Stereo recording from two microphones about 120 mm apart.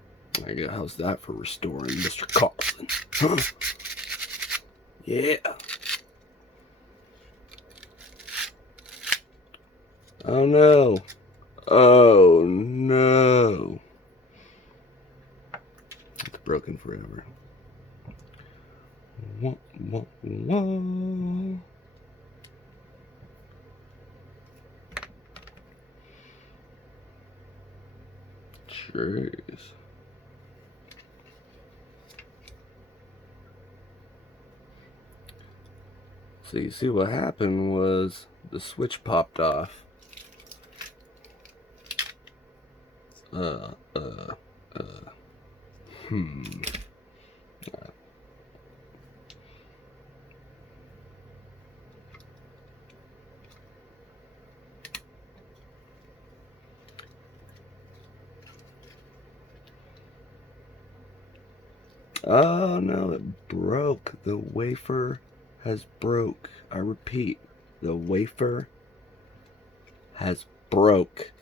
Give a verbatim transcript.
I guess how's that for restoring Mister Carlson? Huh? Yeah. Oh no. Oh no. It's broken forever. Wah, wah, wah. Jeez. So you see what happened was the switch popped off. Uh, uh, uh, hmm. Uh. Oh no, it broke. The wafer has broke. I repeat, the wafer has broke.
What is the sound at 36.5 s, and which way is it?
Speech, 45° left (ahead or behind).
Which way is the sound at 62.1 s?
60° left (ahead or behind).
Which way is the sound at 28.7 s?
50° left (ahead or behind).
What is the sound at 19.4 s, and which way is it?
Speech, 75° left (ahead or behind).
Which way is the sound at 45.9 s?
50° left (ahead or behind).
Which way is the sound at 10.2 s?
60° left (ahead or behind).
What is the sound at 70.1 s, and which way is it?
Speech, 55° left (ahead or behind).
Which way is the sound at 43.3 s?
50° left (ahead or behind).